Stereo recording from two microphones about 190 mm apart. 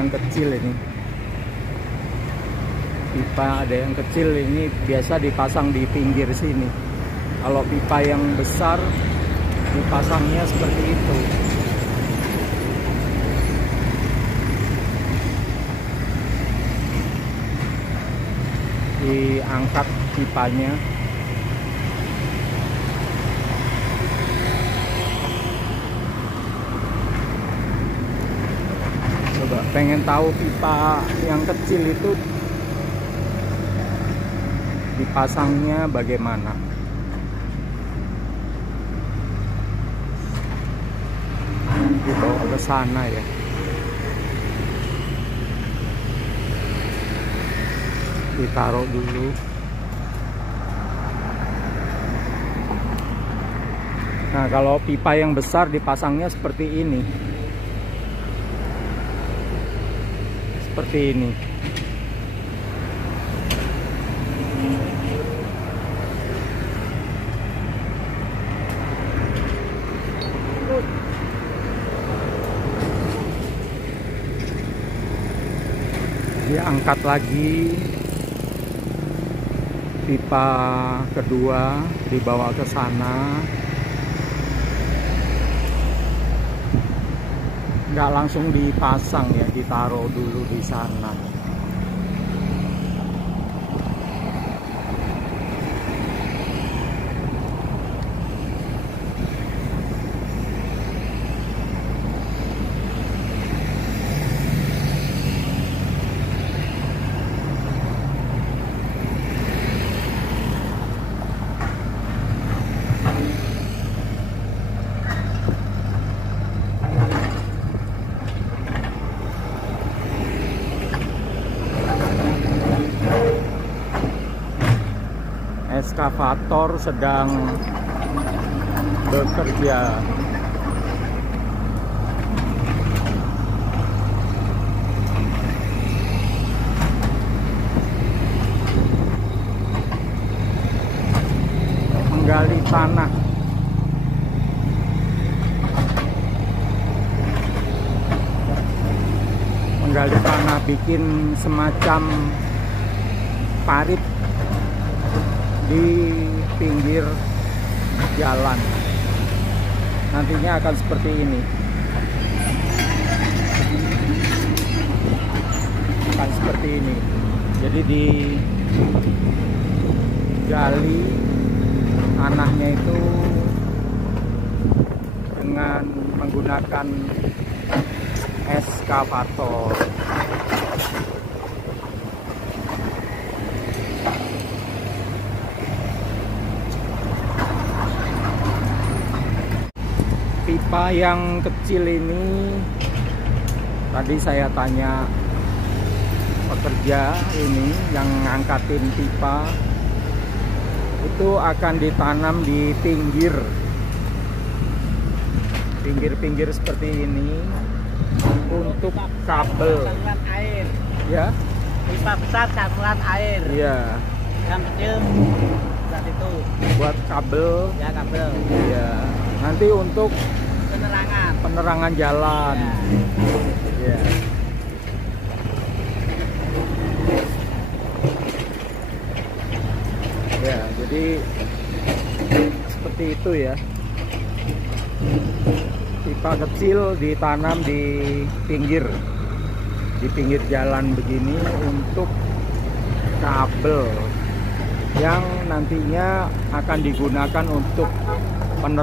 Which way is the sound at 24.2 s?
60° right (ahead or behind).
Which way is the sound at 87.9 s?
20° right (ahead or behind).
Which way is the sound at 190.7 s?
10° right (ahead or behind).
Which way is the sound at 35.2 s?
10° right (ahead or behind).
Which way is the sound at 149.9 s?
20° right (ahead or behind).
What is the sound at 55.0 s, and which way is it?
Speech, 10° right (ahead or behind).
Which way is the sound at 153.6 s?
15° right (ahead or behind).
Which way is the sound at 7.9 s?
10° right (ahead or behind).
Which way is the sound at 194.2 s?
15° right (ahead or behind).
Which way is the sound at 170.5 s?
20° right (ahead or behind).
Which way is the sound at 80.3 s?
15° right (ahead or behind).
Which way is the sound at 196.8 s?
10° right (ahead or behind).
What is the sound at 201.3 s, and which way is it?
Speech, 15° right (ahead or behind).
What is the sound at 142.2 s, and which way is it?
Vehicle, 20° right (ahead or behind).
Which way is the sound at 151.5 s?
15° right (ahead or behind).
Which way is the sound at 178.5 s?
15° right (ahead or behind).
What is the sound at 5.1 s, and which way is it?
Speech, 5° right (ahead or behind).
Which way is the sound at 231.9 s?
55° right (ahead or behind).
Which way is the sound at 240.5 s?
5° right (ahead or behind).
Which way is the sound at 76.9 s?
10° right (ahead or behind).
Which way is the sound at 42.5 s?
15° right (ahead or behind).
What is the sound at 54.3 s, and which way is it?
Speech, 10° left (ahead or behind).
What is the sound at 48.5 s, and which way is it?
Speech, 10° right (ahead or behind).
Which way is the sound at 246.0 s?
5° right (ahead or behind).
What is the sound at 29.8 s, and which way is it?
Speech, 10° right (ahead or behind).